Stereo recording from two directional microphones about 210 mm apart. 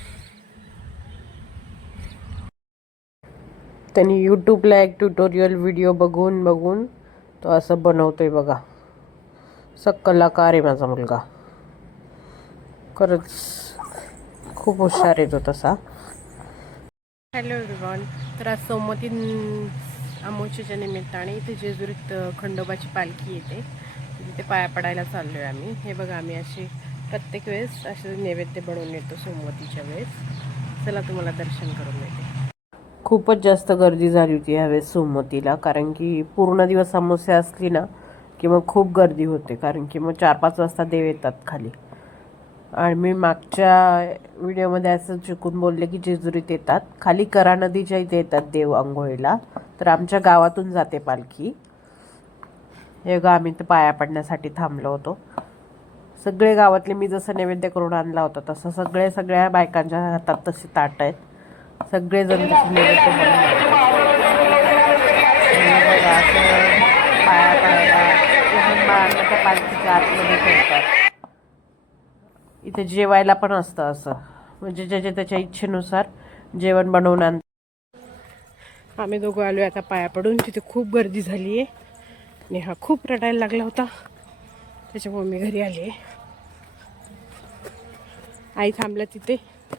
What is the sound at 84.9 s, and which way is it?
Speech, centre (ahead or behind).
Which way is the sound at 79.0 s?
5° left (ahead or behind).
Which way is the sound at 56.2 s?
10° left (ahead or behind).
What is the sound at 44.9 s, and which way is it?
A woman's voice, 15° left (ahead or behind).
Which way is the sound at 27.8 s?
5° left (ahead or behind).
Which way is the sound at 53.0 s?
10° left (ahead or behind).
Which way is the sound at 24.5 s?
5° left (ahead or behind).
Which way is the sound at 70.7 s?
50° left (ahead or behind).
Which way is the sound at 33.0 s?
25° left (ahead or behind).